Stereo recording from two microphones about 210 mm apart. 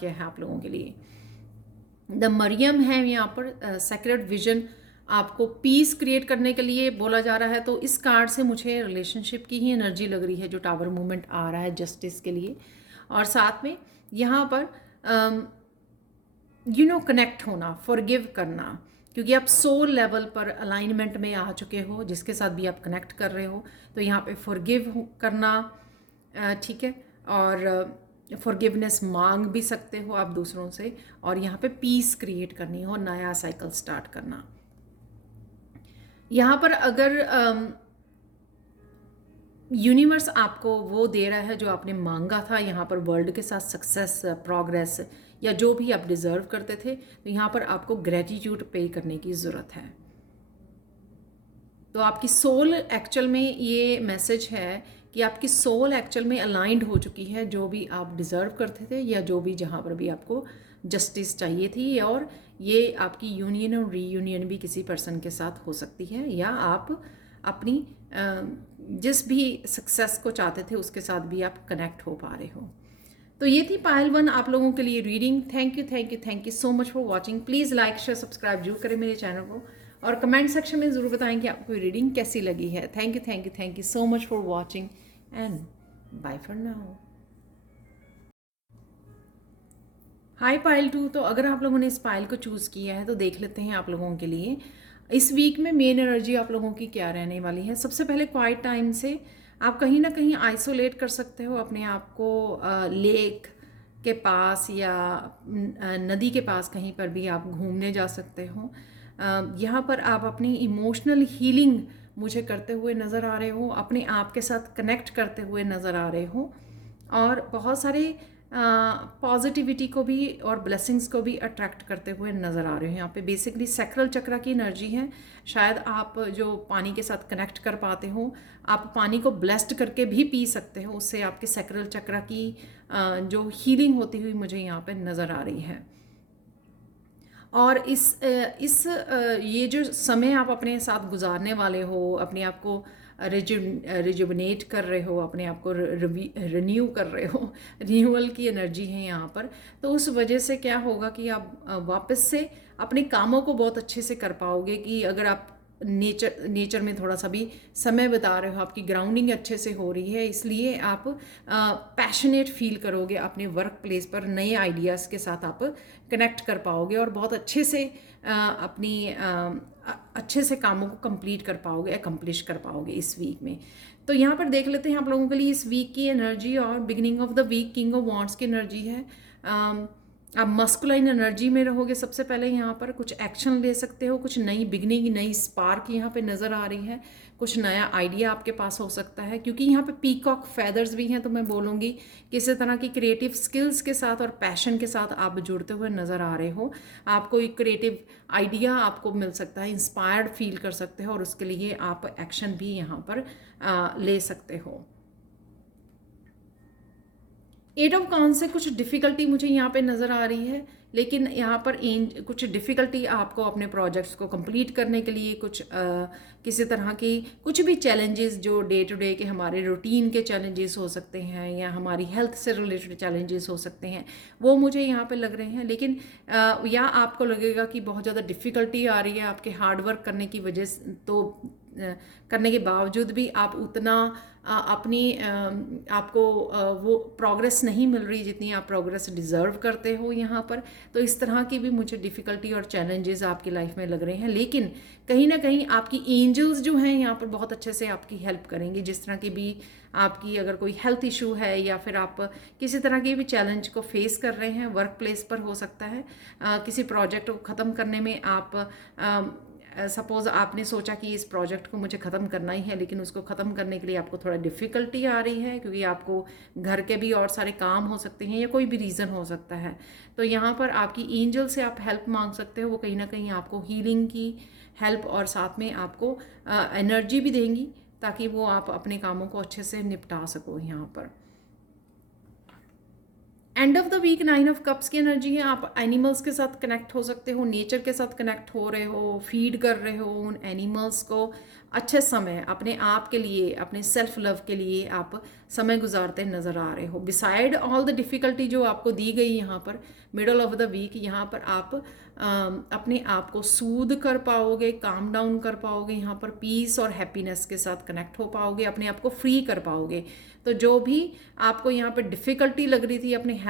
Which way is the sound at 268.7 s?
55° right (ahead or behind).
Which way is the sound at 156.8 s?
55° right (ahead or behind).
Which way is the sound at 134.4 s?
55° right (ahead or behind).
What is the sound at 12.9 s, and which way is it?
A woman's voice, 55° right (ahead or behind).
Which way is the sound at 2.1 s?
55° right (ahead or behind).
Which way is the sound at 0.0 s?
55° right (ahead or behind).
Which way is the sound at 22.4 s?
55° right (ahead or behind).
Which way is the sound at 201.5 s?
55° right (ahead or behind).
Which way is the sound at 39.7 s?
55° right (ahead or behind).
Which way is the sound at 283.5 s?
55° right (ahead or behind).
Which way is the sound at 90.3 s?
55° right (ahead or behind).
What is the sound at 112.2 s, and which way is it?
A woman's voice, 50° right (ahead or behind).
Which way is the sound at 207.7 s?
60° right (ahead or behind).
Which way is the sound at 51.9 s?
55° right (ahead or behind).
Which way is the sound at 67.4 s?
55° right (ahead or behind).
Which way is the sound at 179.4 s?
55° right (ahead or behind).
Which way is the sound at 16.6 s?
55° right (ahead or behind).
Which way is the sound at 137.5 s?
55° right (ahead or behind).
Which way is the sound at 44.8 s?
55° right (ahead or behind).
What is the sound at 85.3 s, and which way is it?
A woman's voice, 50° right (ahead or behind).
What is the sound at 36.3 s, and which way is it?
A woman's voice, 55° right (ahead or behind).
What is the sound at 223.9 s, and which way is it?
A woman's voice, 55° right (ahead or behind).